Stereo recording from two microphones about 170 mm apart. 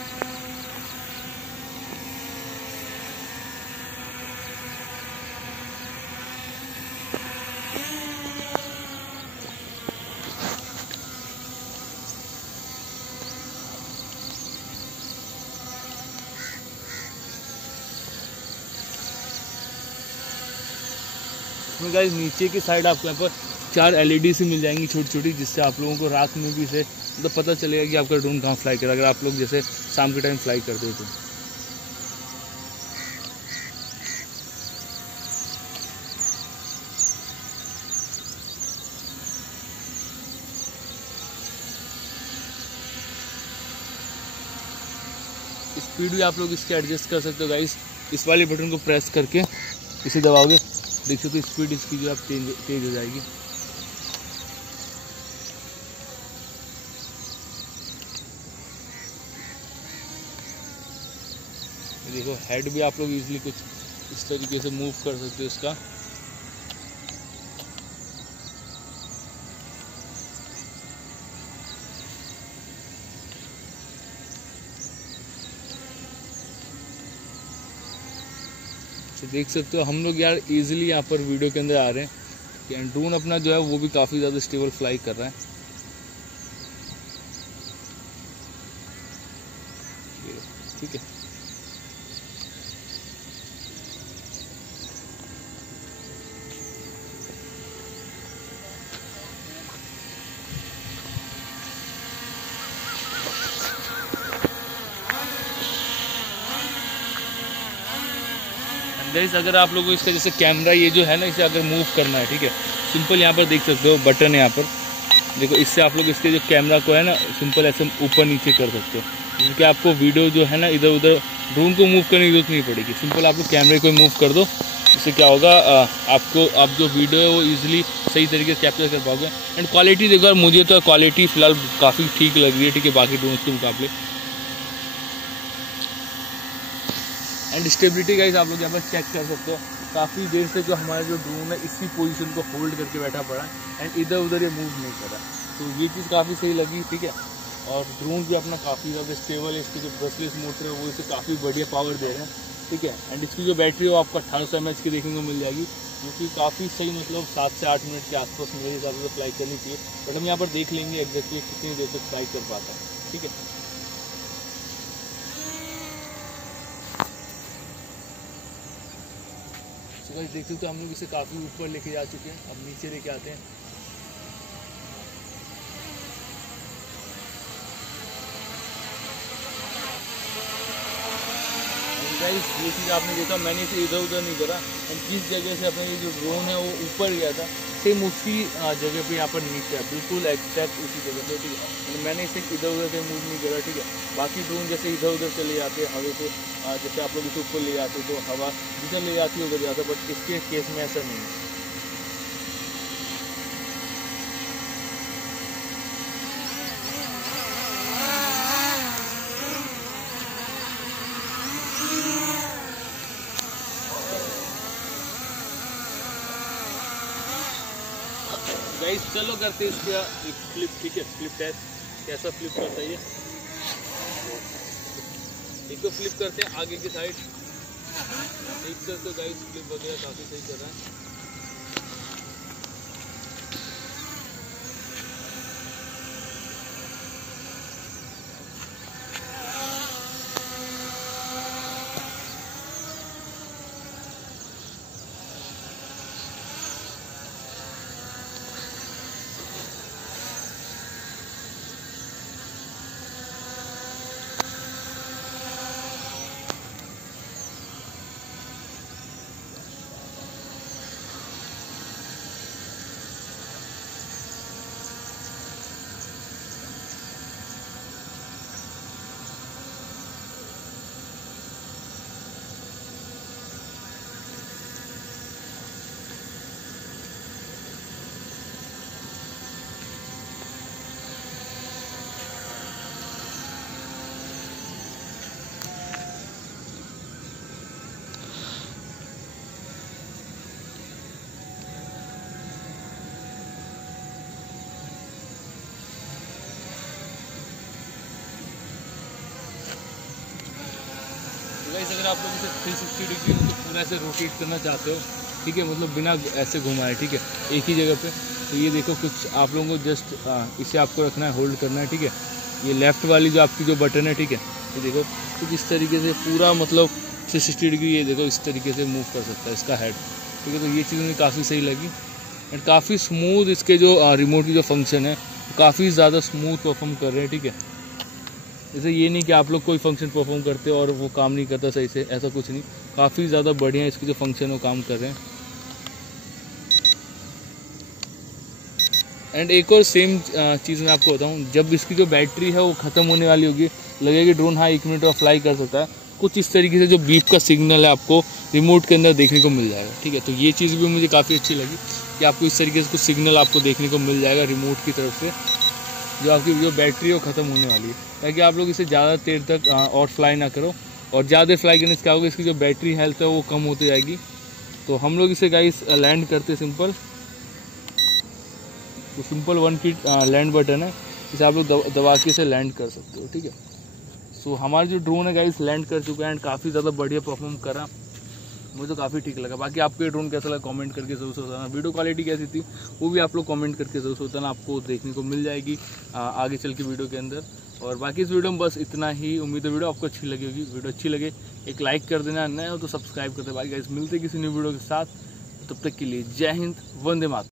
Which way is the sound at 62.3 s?
45° left (ahead or behind).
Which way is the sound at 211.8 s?
10° left (ahead or behind).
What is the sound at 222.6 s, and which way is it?
Speech, 65° left (ahead or behind).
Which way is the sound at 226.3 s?
5° right (ahead or behind).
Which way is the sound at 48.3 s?
55° left (ahead or behind).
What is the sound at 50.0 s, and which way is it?
Speech, 50° left (ahead or behind).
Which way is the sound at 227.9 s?
10° left (ahead or behind).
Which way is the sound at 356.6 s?
70° left (ahead or behind).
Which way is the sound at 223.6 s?
15° left (ahead or behind).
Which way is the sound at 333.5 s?
65° left (ahead or behind).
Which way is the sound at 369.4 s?
60° left (ahead or behind).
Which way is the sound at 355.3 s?
10° left (ahead or behind).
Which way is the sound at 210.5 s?
5° left (ahead or behind).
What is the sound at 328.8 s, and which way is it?
Speech, 70° left (ahead or behind).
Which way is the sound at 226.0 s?
15° right (ahead or behind).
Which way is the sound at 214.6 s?
10° left (ahead or behind).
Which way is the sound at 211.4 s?
Centre (ahead or behind).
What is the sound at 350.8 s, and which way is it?
Speech, 50° left (ahead or behind).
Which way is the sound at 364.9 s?
75° left (ahead or behind).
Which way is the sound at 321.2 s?
70° left (ahead or behind).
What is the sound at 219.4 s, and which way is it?
Speech, 15° left (ahead or behind).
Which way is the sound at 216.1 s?
5° left (ahead or behind).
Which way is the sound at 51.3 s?
60° left (ahead or behind).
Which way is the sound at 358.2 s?
80° left.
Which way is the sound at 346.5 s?
65° left (ahead or behind).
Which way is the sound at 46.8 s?
30° left (ahead or behind).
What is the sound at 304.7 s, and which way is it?
Speech, 70° left (ahead or behind).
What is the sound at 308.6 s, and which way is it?
Speech, 85° left.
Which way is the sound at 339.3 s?
60° left (ahead or behind).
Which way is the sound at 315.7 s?
55° left (ahead or behind).